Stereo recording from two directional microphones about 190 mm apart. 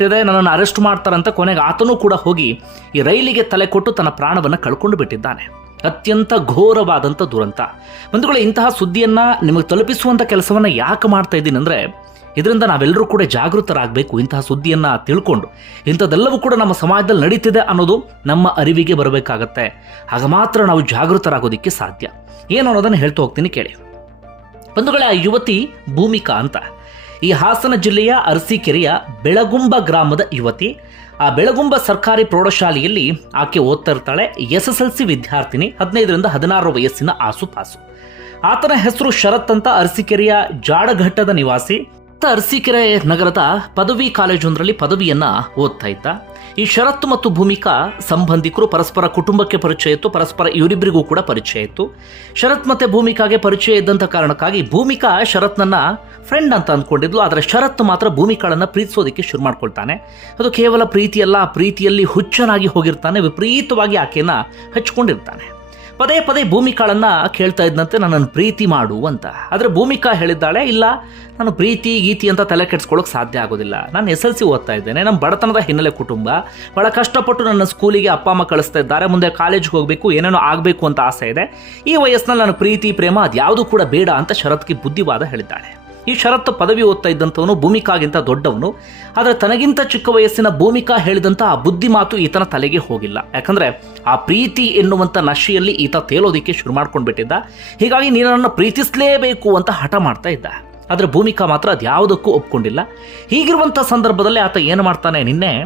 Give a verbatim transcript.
ನನ್ನನ್ನು ಅರೆಸ್ಟ್ ಮಾಡ್ತಾರಂತ ಕೊನೆಗೆ ಆತನೂ ಕೂಡ ಹೋಗಿ ಈ ರೈಲಿಗೆ ತಲೆ ಕೊಟ್ಟು ತನ್ನ ಪ್ರಾಣವನ್ನು ಕಳ್ಕೊಂಡು ಬಿಟ್ಟಿದ್ದಾನೆ. ಅತ್ಯಂತ ಘೋರವಾದಂಥ ದುರಂತ. ಬಂಧುಗಳೇ, ಇಂತಹ ಸುದ್ದಿಯನ್ನು ನಿಮಗೆ ತಲುಪಿಸುವಂಥ ಕೆಲಸವನ್ನು ಯಾಕೆ ಮಾಡ್ತಾ ಇದ್ದೀನಿ ಅಂದರೆ, ಇದರಿಂದ ನಾವೆಲ್ಲರೂ ಕೂಡ ಜಾಗೃತರಾಗಬೇಕು. ಇಂತಹ ಸುದ್ದಿಯನ್ನು ತಿಳ್ಕೊಂಡು ಇಂಥದ್ದೆಲ್ಲವೂ ಕೂಡ ನಮ್ಮ ಸಮಾಜದಲ್ಲಿ ನಡೀತಿದೆ ಅನ್ನೋದು ನಮ್ಮ ಅರಿವಿಗೆ ಬರಬೇಕಾಗತ್ತೆ. ಆಗ ಮಾತ್ರ ನಾವು ಜಾಗೃತರಾಗೋದಕ್ಕೆ ಸಾಧ್ಯ. ಏನು ಅನ್ನೋದನ್ನು ಹೇಳ್ತಾ ಹೋಗ್ತೀನಿ, ಕೇಳಿ. ಬಂಧುಗಳೇ, ಆ ಯುವತಿ ಭೂಮಿಕಾ ಅಂತ, ಈ ಹಾಸನ ಜಿಲ್ಲೆಯ ಅರಸೀಕೆರೆಯ ಬೆಳಗುಂಬ ಗ್ರಾಮದ ಯುವತಿ. ಆ ಬೆಳಗುಂಬ ಸರ್ಕಾರಿ ಪ್ರೌಢಶಾಲೆಯಲ್ಲಿ ಆಕೆ ಓದ್ತಾ ಇರ್ತಾಳೆ. ಎಸ್ ಎಸ್ ಎಲ್ ಸಿ ವಿದ್ಯಾರ್ಥಿನಿ, ಹದಿನೈದರಿಂದ ಹದಿನಾರು ವಯಸ್ಸಿನ ಆಸುಪಾಸು. ಆತನ ಹೆಸರು ಶರತ್ ಅಂತ, ಅರಸೀಕೆರೆಯ ಜಾಡಘಟ್ಟದ ನಿವಾಸಿ. ಅರಸೀಕೆರೆ ನಗರದ ಪದವಿ ಕಾಲೇಜೊಂದರಲ್ಲಿ ಪದವಿಯನ್ನ ಓದ್ತಾ ಇದ್ದ. ಈ ಶರತ್ ಮತ್ತು ಭೂಮಿಕಾ ಸಂಬಂಧಿಕರು, ಪರಸ್ಪರ ಕುಟುಂಬಕ್ಕೆ ಪರಿಚಯ ಇತ್ತು, ಪರಸ್ಪರ ಇವರಿಬ್ಬರಿಗೂ ಕೂಡ ಪರಿಚಯ ಇತ್ತು. ಶರತ್ ಮತ್ತೆ ಭೂಮಿಕಾಗೆ ಪರಿಚಯ ಇದ್ದಂಥ ಕಾರಣಕ್ಕಾಗಿ ಭೂಮಿಕಾ ಶರತ್ನನ್ನ ಫ್ರೆಂಡ್ ಅಂತ ಅಂದ್ಕೊಂಡಿದ್ಲು. ಆದರೆ ಶರತ್ ಮಾತ್ರ ಭೂಮಿಕಾಳನ್ನು ಪ್ರೀತಿಸೋದಕ್ಕೆ ಶುರು ಮಾಡ್ಕೊಳ್ತಾನೆ. ಅದು ಕೇವಲ ಪ್ರೀತಿಯಲ್ಲ, ಪ್ರೀತಿಯಲ್ಲಿ ಹುಚ್ಚನಾಗಿ ಹೋಗಿರ್ತಾನೆ, ವಿಪರೀತವಾಗಿ ಆಕೆಯನ್ನ ಹಚ್ಕೊಂಡಿರ್ತಾನೆ. ಪದೇ ಪದೇ ಭೂಮಿಕಾಳನ್ನ ಕೇಳ್ತಾ ಇದ್ದಂತೆ, ನನ್ನನ್ನು ಪ್ರೀತಿ ಮಾಡು ಅಂತ. ಆದರೆ ಭೂಮಿಕಾ ಹೇಳಿದ್ದಾಳೆ, ಇಲ್ಲ, ನಾನು ಪ್ರೀತಿ ಗೀತಿ ಅಂತ ತಲೆ ಕೆಡಿಸ್ಕೊಳ್ಳೋಕೆ ಸಾಧ್ಯ ಆಗೋದಿಲ್ಲ. ನಾನು ಎಸ್ ಎಲ್ ಸಿ ಓದ್ತಾ ಇದ್ದೇನೆ, ನಮ್ಮ ಬಡತನದ ಹಿನ್ನೆಲೆ ಕುಟುಂಬ, ಬಹಳ ಕಷ್ಟಪಟ್ಟು ನನ್ನ ಸ್ಕೂಲಿಗೆ ಅಪ್ಪ ಅಮ್ಮ ಕಳಿಸ್ತಾ ಇದ್ದಾರೆ, ಮುಂದೆ ಕಾಲೇಜ್ಗೆ ಹೋಗಬೇಕು, ಏನೇನೋ ಆಗಬೇಕು ಅಂತ ಆಸೆ ಇದೆ. ಈ ವಯಸ್ಸಿನಲ್ಲಿ ನಾನು ಪ್ರೀತಿ ಪ್ರೇಮ ಅದ್ಯಾವುದೂ ಕೂಡ ಬೇಡ ಅಂತ ಶರತ್ಗೆ ಬುದ್ಧಿವಾದ ಹೇಳಿದ್ದಾಳೆ. ಈ ಶರತ್ ಪದವಿ ಓದ್ತಾ ಇದ್ದಂಥವನು, ಭೂಮಿಕಾಗಿಂತ ದೊಡ್ಡವನು. ಆದರೆ ತನಗಿಂತ ಚಿಕ್ಕ ವಯಸ್ಸಿನ ಭೂಮಿಕಾ ಹೇಳಿದಂಥ ಆ ಬುದ್ಧಿ ಮಾತು ಈತನ ತಲೆಗೆ ಹೋಗಿಲ್ಲ. ಯಾಕಂದರೆ ಆ ಪ್ರೀತಿ ಎನ್ನುವಂಥ ನಶೆಯಲ್ಲಿ ಈತ ತೇಲೋದಿಕ್ಕೆ ಶುರು ಮಾಡ್ಕೊಂಡು ಬಿಟ್ಟಿದ್ದ. ಹೀಗಾಗಿ ನೀನನ್ನು ಪ್ರೀತಿಸಲೇಬೇಕು ಅಂತ ಹಠ ಮಾಡ್ತಾ ಇದ್ದ. ಆದರೆ ಭೂಮಿಕಾ ಮಾತ್ರ ಅದ್ಯಾವುದಕ್ಕೂ ಒಪ್ಕೊಂಡಿಲ್ಲ. ಹೀಗಿರುವಂಥ ಸಂದರ್ಭದಲ್ಲಿ ಆತ ಏನು ಮಾಡ್ತಾನೆ, ನಿನ್ನೆ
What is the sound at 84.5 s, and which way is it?
Speech, 15° right (ahead or behind).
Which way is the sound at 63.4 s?
25° right (ahead or behind).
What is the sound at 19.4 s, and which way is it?
Speech, 20° right (ahead or behind).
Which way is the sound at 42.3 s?
20° right (ahead or behind).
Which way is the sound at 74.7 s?
15° right (ahead or behind).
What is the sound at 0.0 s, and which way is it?
Speech, 20° right (ahead or behind).